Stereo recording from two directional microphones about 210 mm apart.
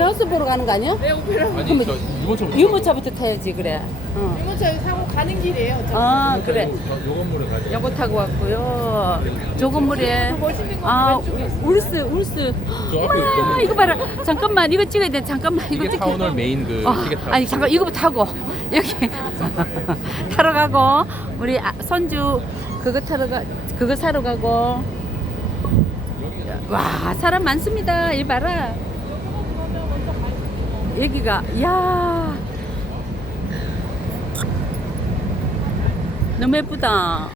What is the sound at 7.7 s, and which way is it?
Speech, 5° left (ahead or behind).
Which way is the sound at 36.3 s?
5° left (ahead or behind).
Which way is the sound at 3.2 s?
10° left (ahead or behind).